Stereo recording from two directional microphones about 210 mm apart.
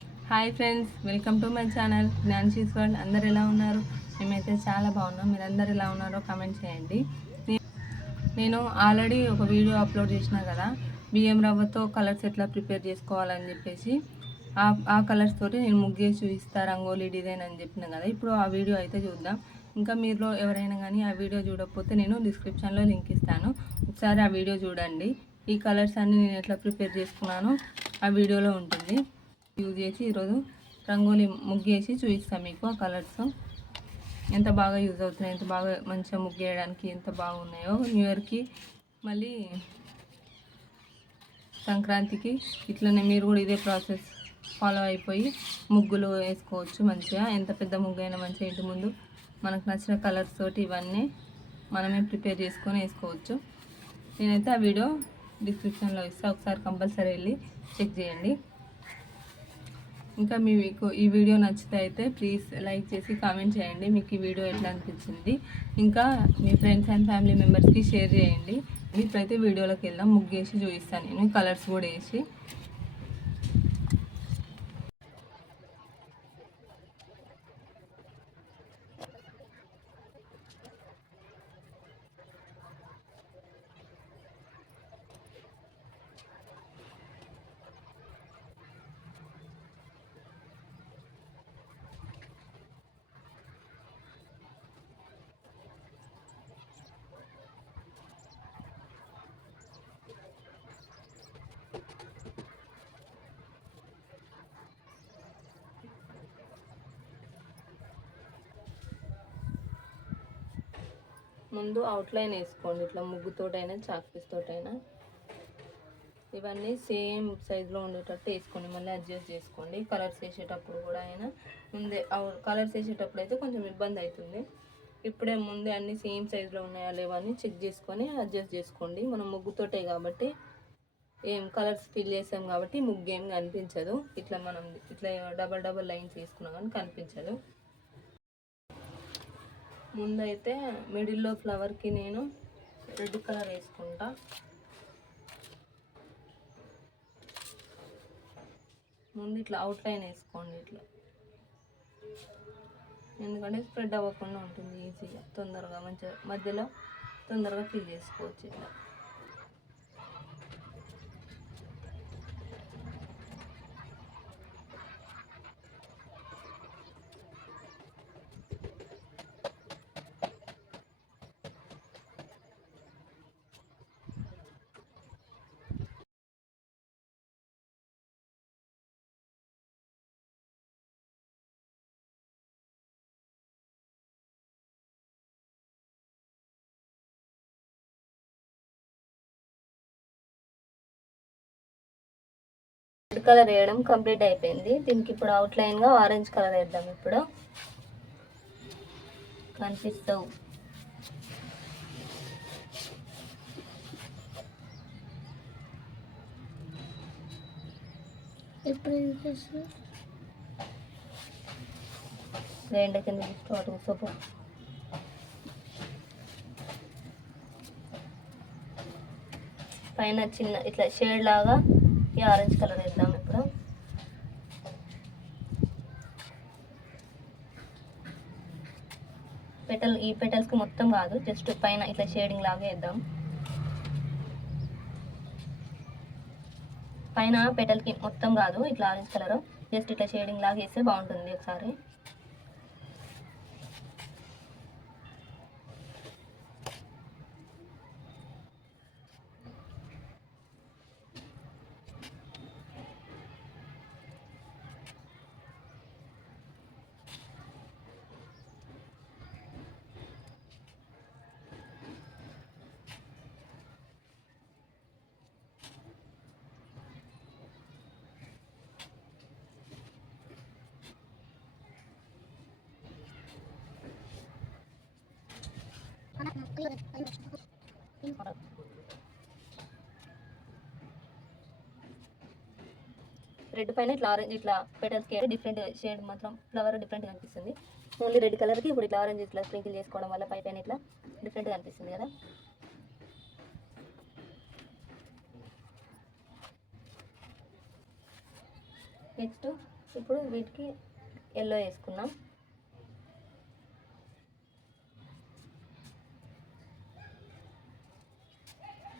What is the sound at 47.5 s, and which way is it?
A woman's voice, 5° left (ahead or behind).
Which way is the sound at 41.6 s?
Centre (ahead or behind).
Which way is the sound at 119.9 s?
15° right (ahead or behind).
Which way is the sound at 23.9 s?
Centre (ahead or behind).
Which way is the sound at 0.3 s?
Centre (ahead or behind).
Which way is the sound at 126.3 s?
15° right (ahead or behind).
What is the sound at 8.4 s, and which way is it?
A woman's voice, centre (ahead or behind).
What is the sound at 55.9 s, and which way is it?
A woman's voice, centre (ahead or behind).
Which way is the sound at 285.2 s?
5° right (ahead or behind).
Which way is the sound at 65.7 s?
Centre (ahead or behind).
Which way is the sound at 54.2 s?
Centre (ahead or behind).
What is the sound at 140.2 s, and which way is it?
A woman's voice, 10° right (ahead or behind).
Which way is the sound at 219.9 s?
5° right (ahead or behind).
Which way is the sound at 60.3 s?
Centre (ahead or behind).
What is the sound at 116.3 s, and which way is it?
Speech, 15° right (ahead or behind).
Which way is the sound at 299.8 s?
10° right (ahead or behind).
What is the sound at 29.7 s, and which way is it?
A woman's voice, 5° left (ahead or behind).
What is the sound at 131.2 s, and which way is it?
A woman's voice, 15° right (ahead or behind).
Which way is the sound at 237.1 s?
5° right (ahead or behind).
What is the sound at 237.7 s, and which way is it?
A woman's voice, 5° right (ahead or behind).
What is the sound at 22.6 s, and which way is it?
A woman's voice, centre (ahead or behind).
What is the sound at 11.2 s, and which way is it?
A woman's voice, centre (ahead or behind).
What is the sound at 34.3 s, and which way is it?
A woman's voice, centre (ahead or behind).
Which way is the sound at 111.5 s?
15° right (ahead or behind).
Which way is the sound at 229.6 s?
5° right (ahead or behind).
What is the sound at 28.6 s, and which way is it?
Speech, 15° right (ahead or behind).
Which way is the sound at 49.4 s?
Centre (ahead or behind).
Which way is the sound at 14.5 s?
Centre (ahead or behind).